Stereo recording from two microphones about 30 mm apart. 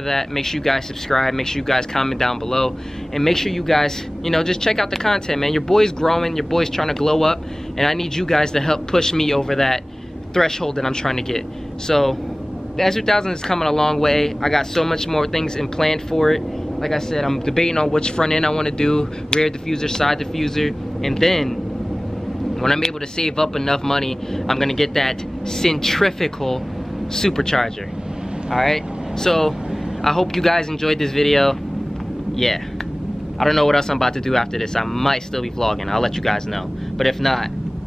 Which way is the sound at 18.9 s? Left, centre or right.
Left.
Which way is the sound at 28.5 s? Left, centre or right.
Centre.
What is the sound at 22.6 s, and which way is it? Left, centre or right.
Speech, centre.